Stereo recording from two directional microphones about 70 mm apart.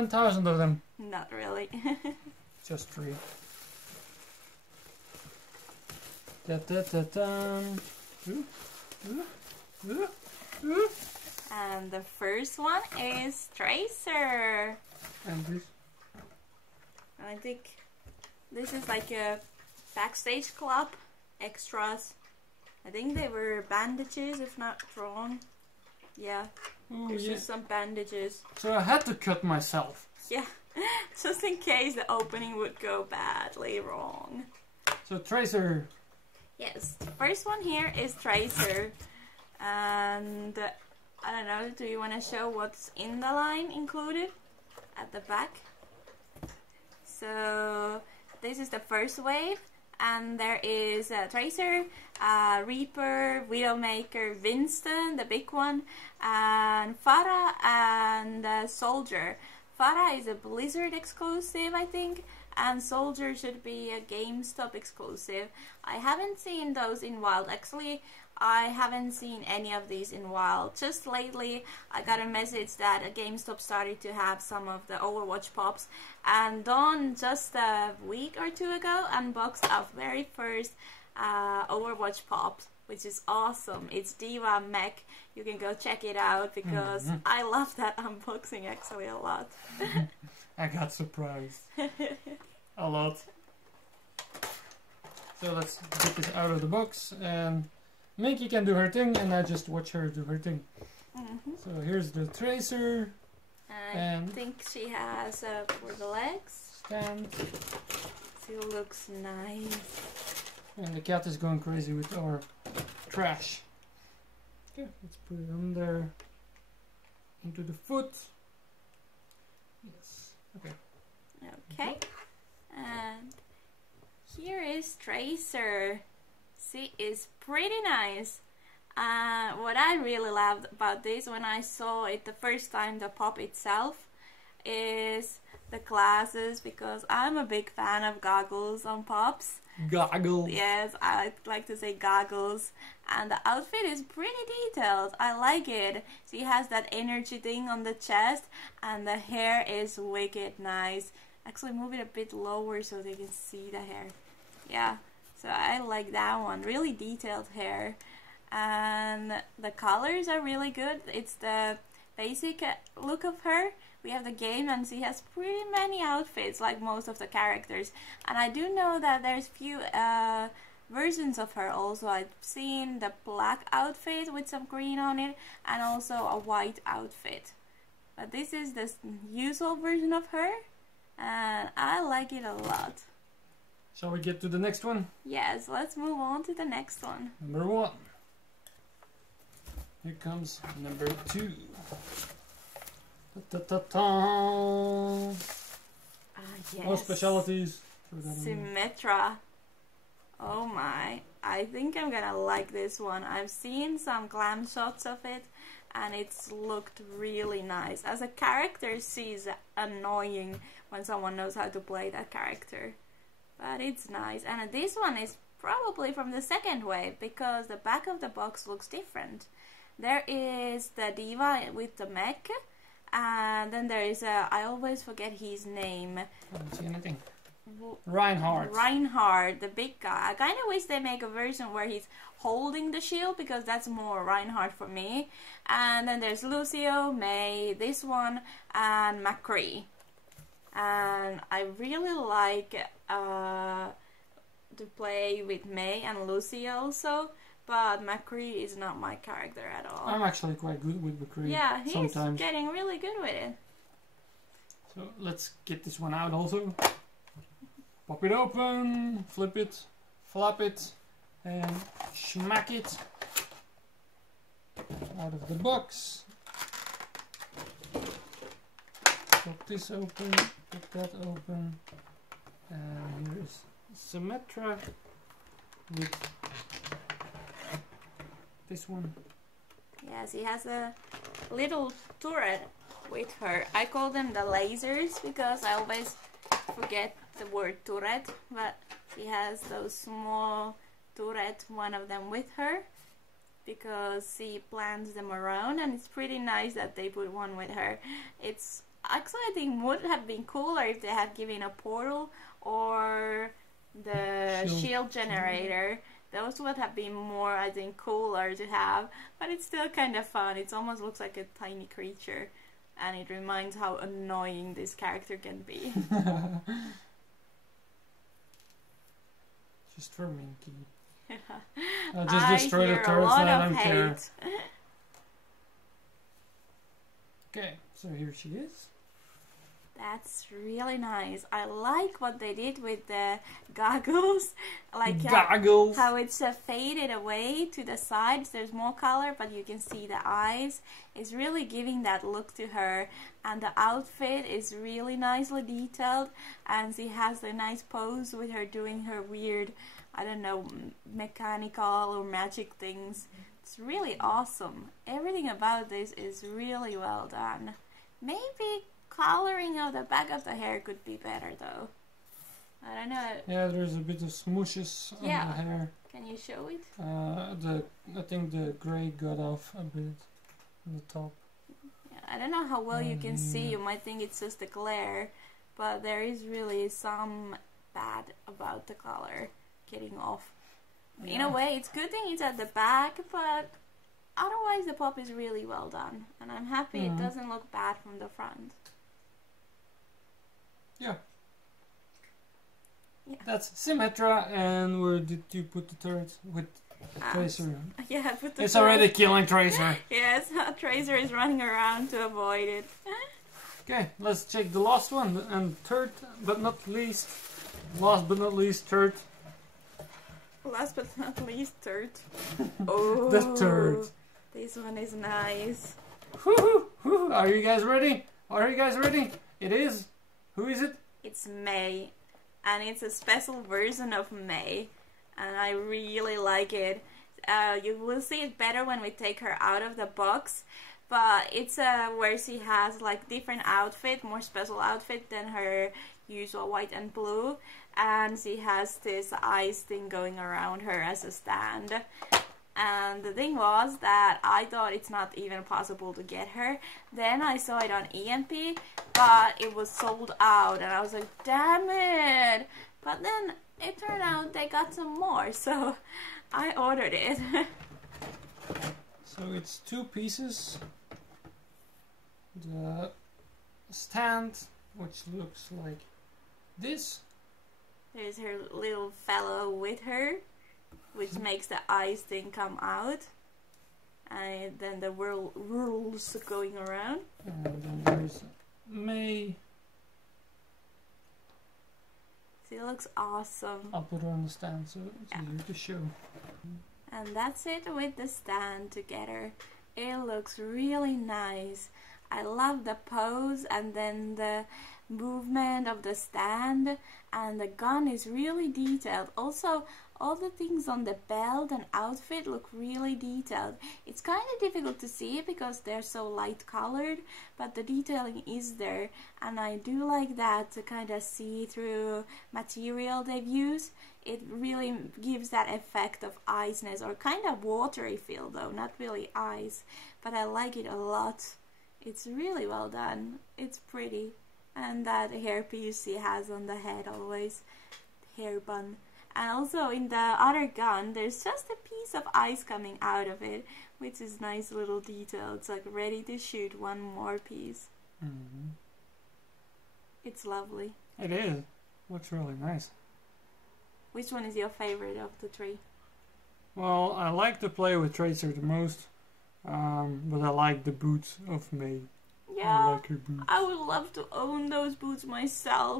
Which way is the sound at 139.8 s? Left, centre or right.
Right.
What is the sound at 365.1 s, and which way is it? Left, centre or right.
Speech, centre.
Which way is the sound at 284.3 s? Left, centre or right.
Left.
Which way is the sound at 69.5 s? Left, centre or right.
Left.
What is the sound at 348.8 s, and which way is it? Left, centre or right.
A woman's voice, left.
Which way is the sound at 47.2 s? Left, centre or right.
Left.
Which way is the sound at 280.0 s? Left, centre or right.
Left.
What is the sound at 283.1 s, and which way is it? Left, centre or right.
Speech, centre.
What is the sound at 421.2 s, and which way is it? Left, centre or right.
Speech, left.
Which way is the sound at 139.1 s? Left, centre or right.
Left.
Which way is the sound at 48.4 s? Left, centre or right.
Left.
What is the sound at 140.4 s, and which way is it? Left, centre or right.
A woman's voice, left.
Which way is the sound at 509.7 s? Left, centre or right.
Left.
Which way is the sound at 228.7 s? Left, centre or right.
Left.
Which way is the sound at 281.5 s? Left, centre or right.
Left.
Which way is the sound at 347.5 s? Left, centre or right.
Left.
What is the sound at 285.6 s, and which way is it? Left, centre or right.
A woman's voice, centre.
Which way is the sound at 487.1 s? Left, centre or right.
Left.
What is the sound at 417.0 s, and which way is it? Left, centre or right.
Speech, right.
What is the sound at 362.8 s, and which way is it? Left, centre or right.
Speech, centre.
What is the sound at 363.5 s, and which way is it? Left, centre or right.
Speech, right.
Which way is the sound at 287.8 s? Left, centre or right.
Left.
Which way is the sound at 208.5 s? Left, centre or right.
Left.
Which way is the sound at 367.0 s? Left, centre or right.
Right.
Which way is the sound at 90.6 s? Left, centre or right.
Right.